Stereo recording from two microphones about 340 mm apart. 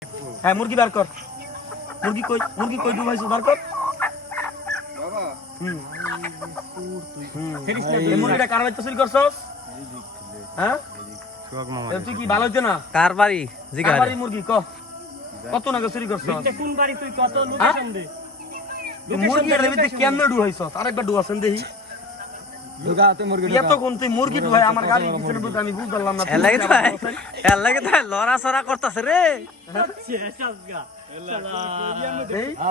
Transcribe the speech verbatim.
হ্যাঁ মুরগি বার কর মুরগি কই মুরগি কই ডুবাইছো বার কর বাবা হুম ফেরিস না এই মুরগিটা কার বাড়িতে চুরি করছস হ্যাঁ সোহাগ মামা তুই কি ভালো হইছে না কার বাড়ি জিগা কার বাড়ি মুরগি ক কত নাগে চুরি করছস কোন বাড়ি তুই কত লোকেশন দে মুরগি এর ভিতরে কেমনে ডুবাইছস আরেকবার ডুবাছেন দেখি ঢুকাতে মুরগি ঢুকা এত কোন তুই মুরগি ডুবাই আমার গাড়ি পিছনে বুঝ আমি বুঝলাম না এর লাগে তো এর লাগে তো লড়া সরা করতাছ রে শেষ আজগা শালা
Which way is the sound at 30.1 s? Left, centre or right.
Right.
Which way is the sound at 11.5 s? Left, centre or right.
Centre.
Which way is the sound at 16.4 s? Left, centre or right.
Right.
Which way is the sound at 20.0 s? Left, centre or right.
Centre.